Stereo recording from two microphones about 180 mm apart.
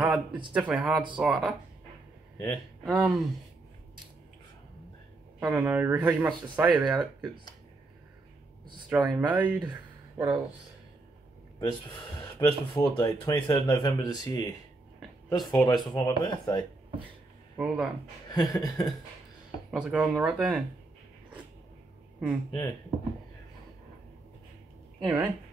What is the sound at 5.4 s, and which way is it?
Speech, 5° right (ahead or behind).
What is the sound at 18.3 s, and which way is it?
Speech, 20° left (ahead or behind).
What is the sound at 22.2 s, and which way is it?
Speech, centre (ahead or behind).